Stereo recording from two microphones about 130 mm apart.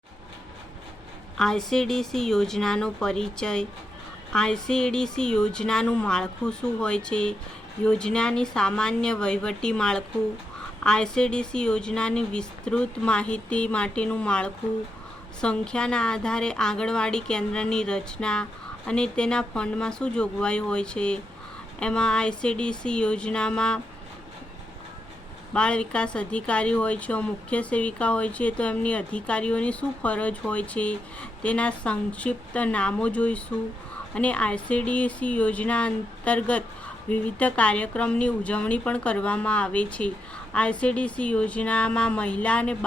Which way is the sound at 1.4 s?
5° left (ahead or behind).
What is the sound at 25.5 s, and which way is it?
A woman's voice, 10° left (ahead or behind).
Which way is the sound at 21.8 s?
5° left (ahead or behind).